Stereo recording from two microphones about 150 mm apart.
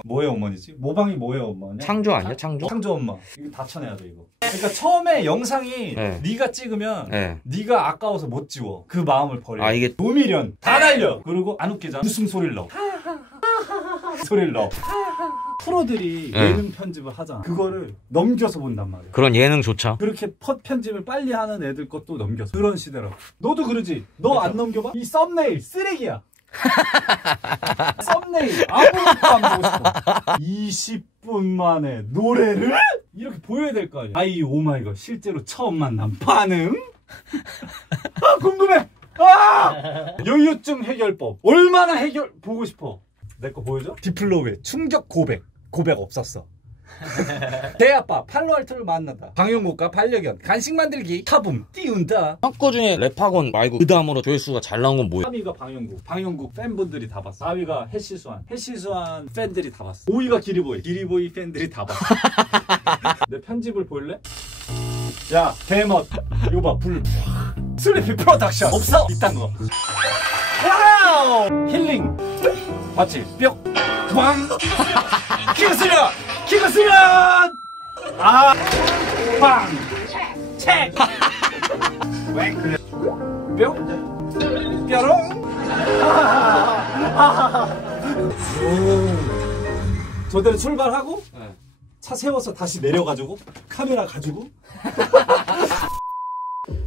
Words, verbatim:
뭐의 어머니지? 모방이 뭐의 엄마냐? 창조 아니야? 창조? 창조 엄마. 이거 다 쳐내야 돼 이거. 그러니까 처음에 영상이 네. 네가 찍으면 네. 네가 아까워서 못 지워. 그 마음을 버려. 아 이게 노미련 다 날려. 그리고 안 웃기잖아. 웃음 소리를 넣어. 소리를 넣어. 프로들이 네. 예능 편집을 하잖아. 그거를 넘겨서 본단 말이야. 그런 예능조차. 그렇게 컷 편집을 빨리 하는 애들 것도 넘겨서. 그런 시대라고. 너도 그러지. 너 안 넘겨봐? 이 썸네일 쓰레기야. 썸네일 아무것도 안 보고 싶어. 이십 분 만에 노래를 이렇게 보여야 될 거 아니야. 아이 오마이갓 실제로 처음 만난 반응? 아 궁금해. 아 여유증 해결법 얼마나 해결 보고 싶어. 내 거 보여줘? 디플로우의 충격 고백. 고백 없었어. 대아빠 팔로알토를 만난다. 방용국과 반려견 간식 만들기 타붐 띄운다. 한 거 중에 랩학원 말고 그 다음으로 조회수가 잘 나온 건 뭐야? 삼 위가 방용국. 방용국 팬분들이 다 봤어. 사 위가 해시수한. 해시수한 팬들이 다 봤어. 오 위가 기리보이. 기리보이 팬들이 다 봤어. 내 편집을 볼래? 야 대멋 이거 봐 불. 슬리피 프로덕션 없어 이딴 거. 와우 힐링 봤지? 뿅 왕 킹스련 킹스련 아 빵 책 뿅 뾰롱 저대로 출발하고 네. 차 세워서 다시 내려가지고 카메라 가지고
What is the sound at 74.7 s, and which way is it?
Speech, 5° left (ahead or behind).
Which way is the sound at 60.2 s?
Centre (ahead or behind).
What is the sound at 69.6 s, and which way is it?
Music, 50° left (ahead or behind).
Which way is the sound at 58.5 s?
5° left (ahead or behind).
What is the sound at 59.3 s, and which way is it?
Speech, 20° left (ahead or behind).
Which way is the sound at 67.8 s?
10° right (ahead or behind).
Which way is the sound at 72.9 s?
15° right (ahead or behind).